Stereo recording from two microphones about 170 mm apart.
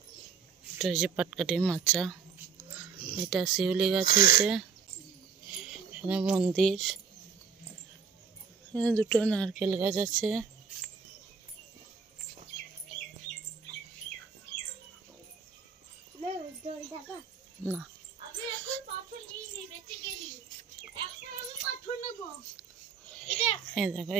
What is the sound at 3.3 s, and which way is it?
Speech, 5° right (ahead or behind).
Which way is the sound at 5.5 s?
5° right (ahead or behind).